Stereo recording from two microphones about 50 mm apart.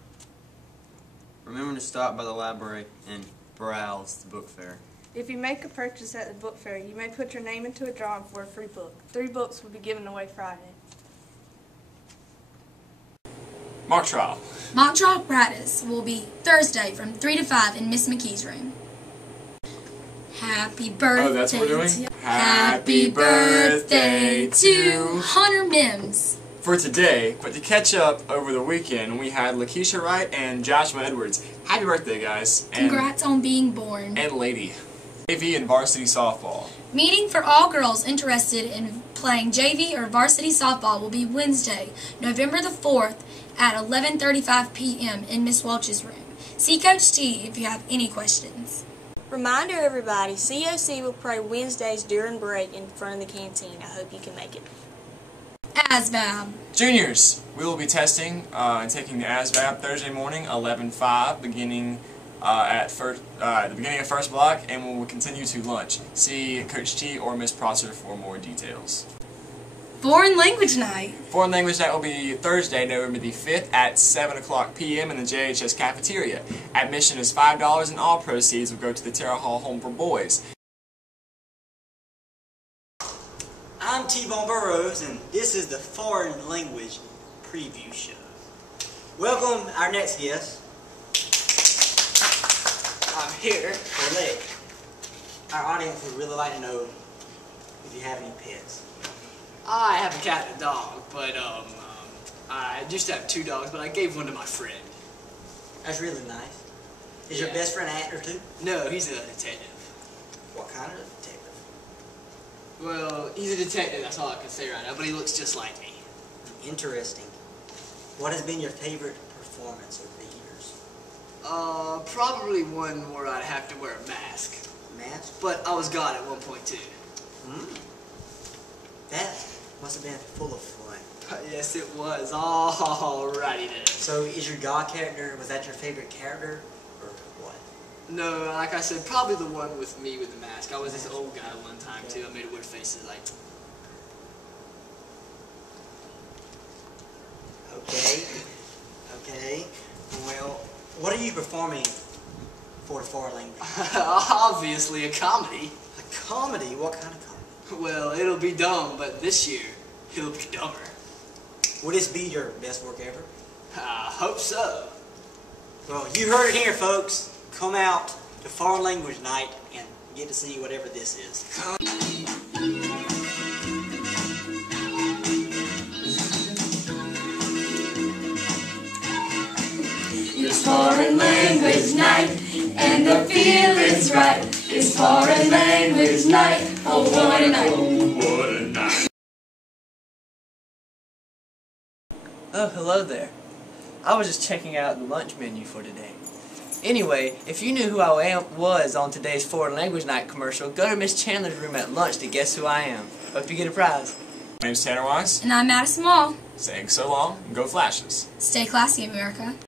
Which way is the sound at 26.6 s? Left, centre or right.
Centre.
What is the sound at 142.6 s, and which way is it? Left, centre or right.
Speech, centre.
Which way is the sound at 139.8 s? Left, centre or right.
Centre.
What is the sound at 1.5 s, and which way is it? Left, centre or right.
Speech, centre.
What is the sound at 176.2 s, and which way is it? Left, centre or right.
Music, centre.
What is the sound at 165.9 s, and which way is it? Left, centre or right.
Speech, centre.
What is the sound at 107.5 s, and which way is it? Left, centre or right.
Speech, centre.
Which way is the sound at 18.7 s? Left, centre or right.
Centre.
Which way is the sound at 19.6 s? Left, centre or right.
Centre.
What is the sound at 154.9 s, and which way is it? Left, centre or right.
Speech, centre.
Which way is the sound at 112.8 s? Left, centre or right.
Centre.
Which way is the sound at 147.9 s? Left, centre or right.
Centre.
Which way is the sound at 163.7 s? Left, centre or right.
Centre.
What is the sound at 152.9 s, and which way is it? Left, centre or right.
Speech, centre.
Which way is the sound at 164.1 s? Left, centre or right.
Centre.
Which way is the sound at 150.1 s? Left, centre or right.
Centre.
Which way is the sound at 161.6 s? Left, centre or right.
Centre.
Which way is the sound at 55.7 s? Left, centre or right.
Centre.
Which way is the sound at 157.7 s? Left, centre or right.
Centre.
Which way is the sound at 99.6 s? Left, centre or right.
Centre.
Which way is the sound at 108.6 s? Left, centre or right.
Centre.